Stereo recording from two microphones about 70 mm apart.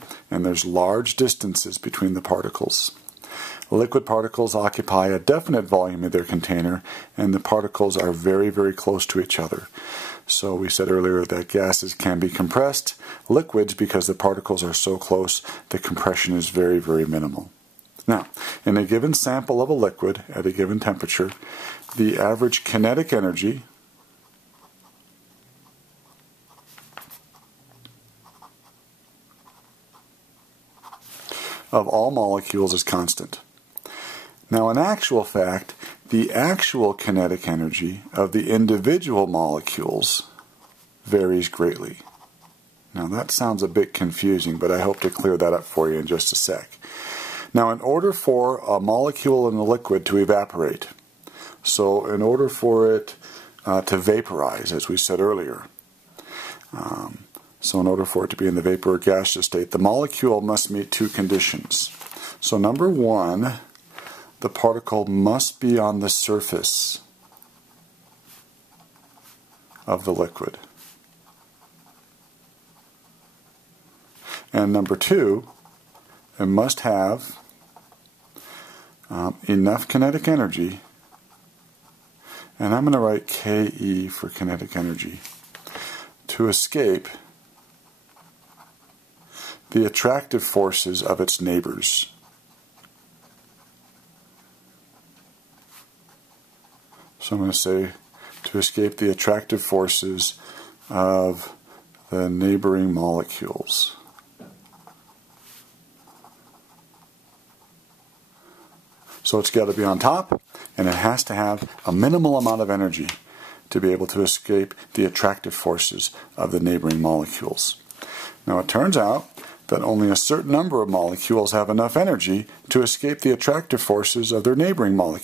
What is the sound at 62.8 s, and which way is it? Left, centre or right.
Speech, right.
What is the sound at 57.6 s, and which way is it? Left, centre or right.
Speech, right.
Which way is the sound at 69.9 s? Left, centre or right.
Right.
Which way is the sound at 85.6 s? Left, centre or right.
Right.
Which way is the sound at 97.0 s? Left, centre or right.
Right.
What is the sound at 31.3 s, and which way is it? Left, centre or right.
Speech, right.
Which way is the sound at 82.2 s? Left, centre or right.
Right.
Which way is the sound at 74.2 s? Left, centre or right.
Right.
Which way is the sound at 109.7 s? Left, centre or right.
Right.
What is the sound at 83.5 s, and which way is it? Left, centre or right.
Speech, right.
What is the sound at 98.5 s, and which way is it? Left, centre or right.
Speech, right.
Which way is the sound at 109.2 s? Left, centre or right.
Right.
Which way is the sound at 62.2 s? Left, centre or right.
Right.